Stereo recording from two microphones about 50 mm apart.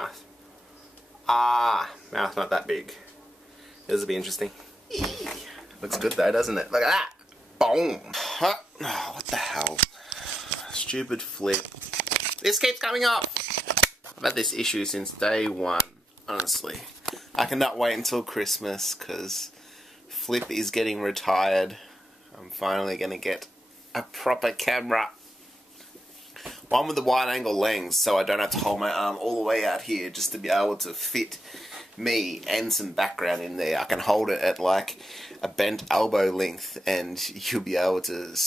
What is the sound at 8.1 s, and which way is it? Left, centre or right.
Speech, centre.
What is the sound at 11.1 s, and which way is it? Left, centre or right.
Speech, centre.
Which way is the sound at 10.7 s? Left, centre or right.
Centre.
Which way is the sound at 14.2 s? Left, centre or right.
Centre.